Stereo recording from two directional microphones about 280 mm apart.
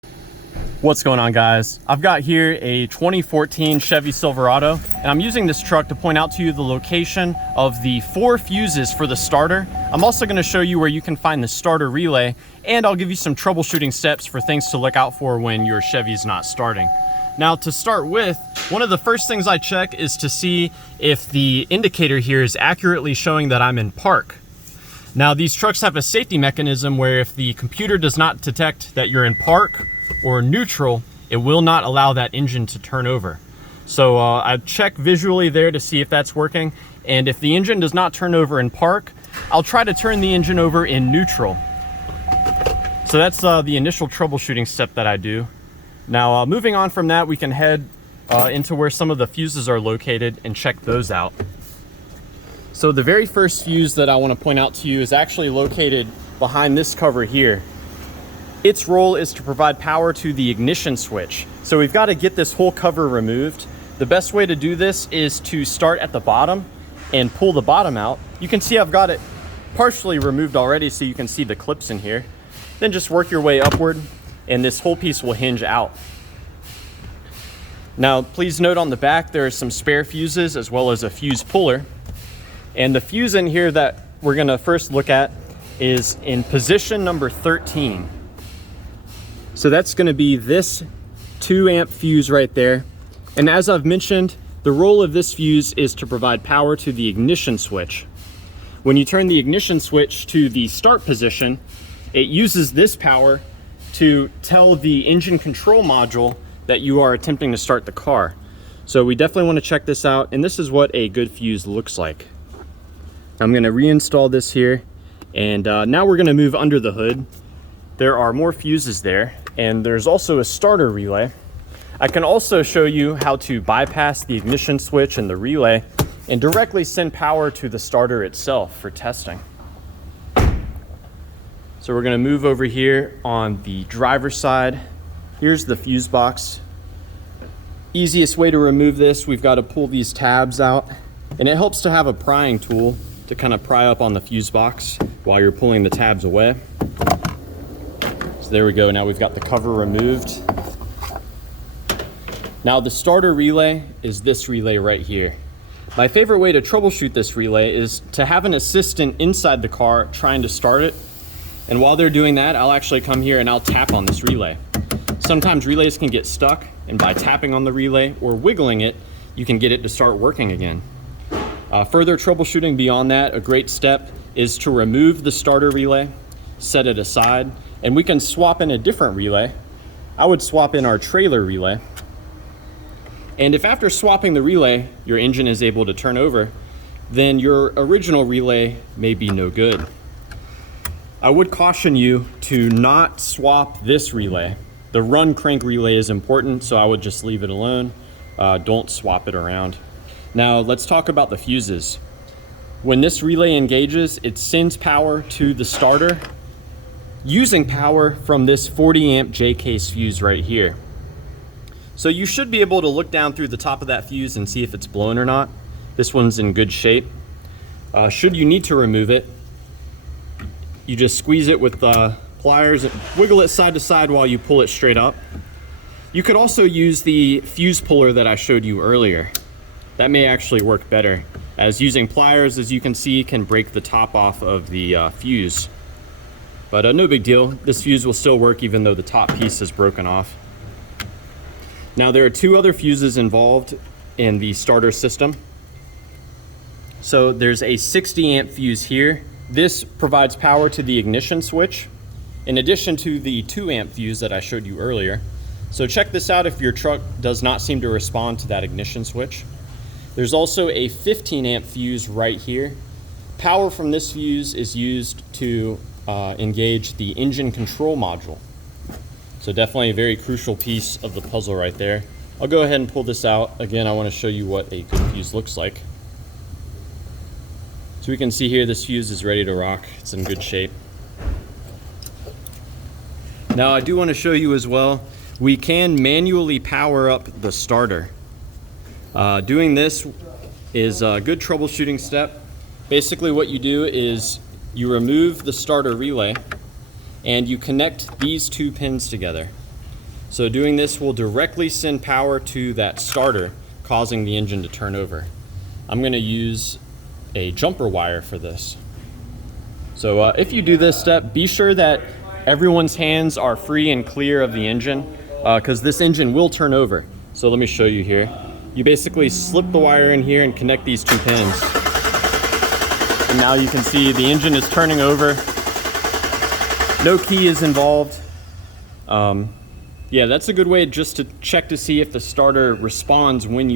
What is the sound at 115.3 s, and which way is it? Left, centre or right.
Speech, left.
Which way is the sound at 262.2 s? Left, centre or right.
Centre.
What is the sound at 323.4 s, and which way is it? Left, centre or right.
Speech, centre.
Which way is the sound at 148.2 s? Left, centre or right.
Right.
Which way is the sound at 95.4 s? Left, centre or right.
Left.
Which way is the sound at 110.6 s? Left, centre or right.
Left.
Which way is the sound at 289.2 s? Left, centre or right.
Right.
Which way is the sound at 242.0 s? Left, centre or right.
Right.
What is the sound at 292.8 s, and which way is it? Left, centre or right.
Speech, right.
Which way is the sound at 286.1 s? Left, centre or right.
Right.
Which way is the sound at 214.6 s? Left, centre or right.
Centre.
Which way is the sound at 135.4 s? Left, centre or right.
Centre.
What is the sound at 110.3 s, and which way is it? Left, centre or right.
Speech, centre.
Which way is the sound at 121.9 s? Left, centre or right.
Centre.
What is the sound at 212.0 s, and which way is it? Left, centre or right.
Speech, centre.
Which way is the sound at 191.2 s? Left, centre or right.
Right.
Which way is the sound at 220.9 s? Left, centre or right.
Right.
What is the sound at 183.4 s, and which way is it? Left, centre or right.
Speech, right.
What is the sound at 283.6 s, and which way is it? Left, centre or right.
A man's voice, right.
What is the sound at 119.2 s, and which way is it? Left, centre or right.
Speech, centre.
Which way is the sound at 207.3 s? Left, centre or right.
Right.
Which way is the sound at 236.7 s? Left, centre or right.
Right.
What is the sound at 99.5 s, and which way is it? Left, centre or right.
Speech, left.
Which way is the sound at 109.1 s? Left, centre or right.
Left.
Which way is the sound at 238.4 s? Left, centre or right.
Right.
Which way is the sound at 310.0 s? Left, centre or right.
Centre.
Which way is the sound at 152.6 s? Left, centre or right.
Centre.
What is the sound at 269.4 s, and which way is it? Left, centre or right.
Speech, right.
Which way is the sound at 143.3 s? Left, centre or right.
Right.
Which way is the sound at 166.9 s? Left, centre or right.
Right.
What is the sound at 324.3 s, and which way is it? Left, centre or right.
Speech, right.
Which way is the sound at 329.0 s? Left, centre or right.
Centre.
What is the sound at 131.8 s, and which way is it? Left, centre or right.
Speech, centre.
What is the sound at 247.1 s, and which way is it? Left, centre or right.
Speech, right.